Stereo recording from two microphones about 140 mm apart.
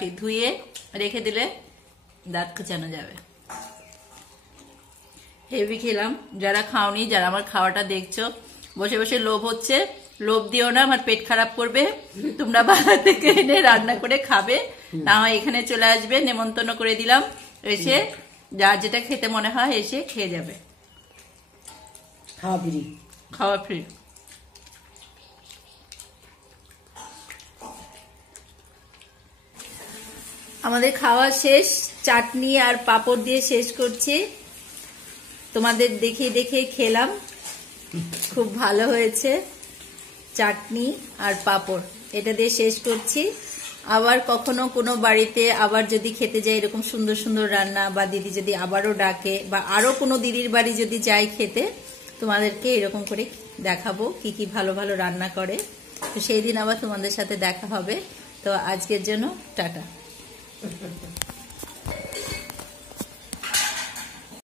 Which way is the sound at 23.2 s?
5° right (ahead or behind).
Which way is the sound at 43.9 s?
20° right (ahead or behind).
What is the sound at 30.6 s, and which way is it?
A woman's voice, 15° right (ahead or behind).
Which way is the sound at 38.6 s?
15° right (ahead or behind).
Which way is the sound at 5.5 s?
10° right (ahead or behind).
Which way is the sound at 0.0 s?
10° right (ahead or behind).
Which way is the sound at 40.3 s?
15° right (ahead or behind).